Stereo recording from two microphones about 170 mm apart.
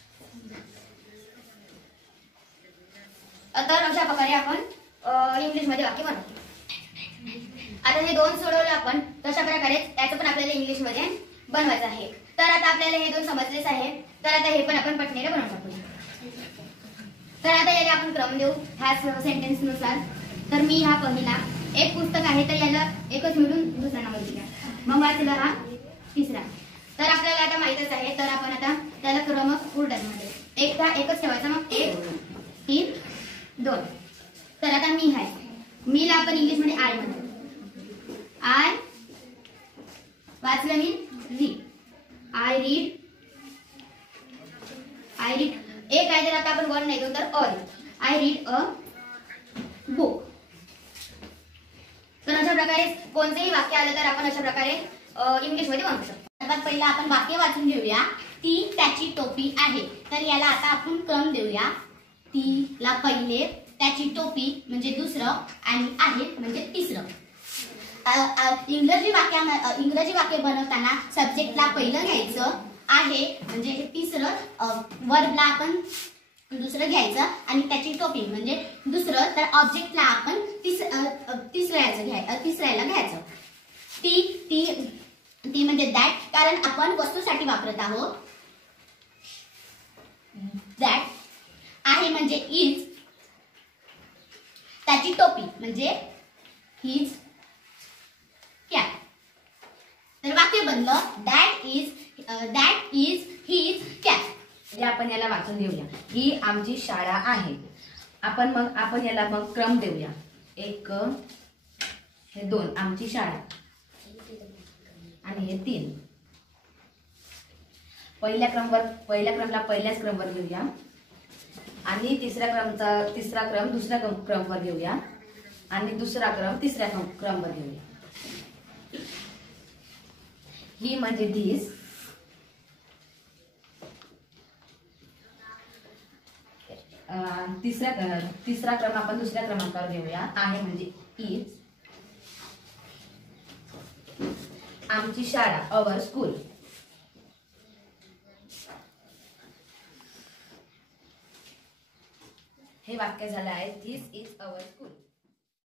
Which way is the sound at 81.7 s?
20° left (ahead or behind).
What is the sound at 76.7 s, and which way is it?
A woman's voice, 20° left (ahead or behind).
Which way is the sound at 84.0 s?
10° left (ahead or behind).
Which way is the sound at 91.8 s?
5° left (ahead or behind).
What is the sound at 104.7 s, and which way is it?
A woman's voice, 10° left (ahead or behind).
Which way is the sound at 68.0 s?
20° left (ahead or behind).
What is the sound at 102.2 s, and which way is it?
A child's voice, 5° left (ahead or behind).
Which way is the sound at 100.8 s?
15° left (ahead or behind).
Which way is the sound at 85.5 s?
15° left (ahead or behind).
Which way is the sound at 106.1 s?
5° left (ahead or behind).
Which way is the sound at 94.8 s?
5° left (ahead or behind).